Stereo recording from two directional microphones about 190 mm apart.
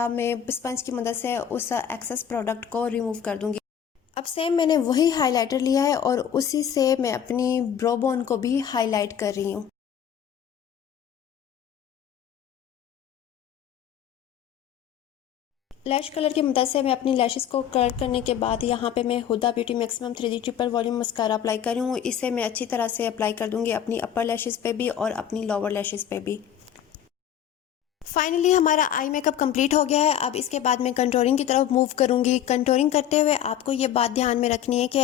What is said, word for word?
मैं स्पंज की मदद से उस एक्सेस प्रोडक्ट को रिमूव कर दूंगी। अब सेम मैंने वही हाइलाइटर लिया है और उसी से मैं अपनी ब्रो बोन को भी हाईलाइट कर रही हूँ। लैश कलर की मदद से मैं अपनी लैशेस को कलर करने के बाद यहाँ पे मैं Huda Beauty maximum three D triple volume mascara apply कर रही हूँ। इसे मैं अच्छी तरह से अप्लाई कर दूंगी अपनी अपर लैशेस पे भी और अपनी लोअर लैशेस पे भी। फाइनली हमारा आई मेकअप कंप्लीट हो गया है। अब इसके बाद मैं कंटूरिंग की तरफ मूव करूंगी। कंटूरिंग करते हुए आपको ये बात ध्यान में रखनी है कि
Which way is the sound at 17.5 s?
30° left (ahead or behind).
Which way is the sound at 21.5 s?
5° left (ahead or behind).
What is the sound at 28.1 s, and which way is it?
A woman's voice, 45° left (ahead or behind).